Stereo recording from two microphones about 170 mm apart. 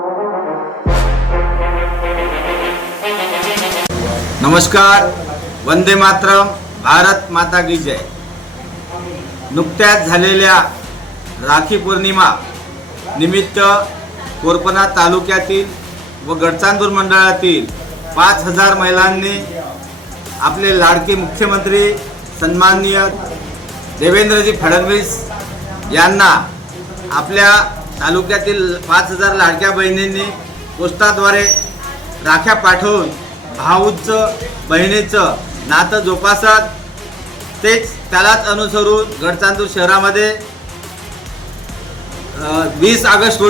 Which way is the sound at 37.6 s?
Centre (ahead or behind).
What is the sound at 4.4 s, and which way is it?
Speech, centre (ahead or behind).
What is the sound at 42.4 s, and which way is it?
A man's voice, centre (ahead or behind).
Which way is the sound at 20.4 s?
15° right (ahead or behind).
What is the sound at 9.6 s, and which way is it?
A man's voice, 10° left (ahead or behind).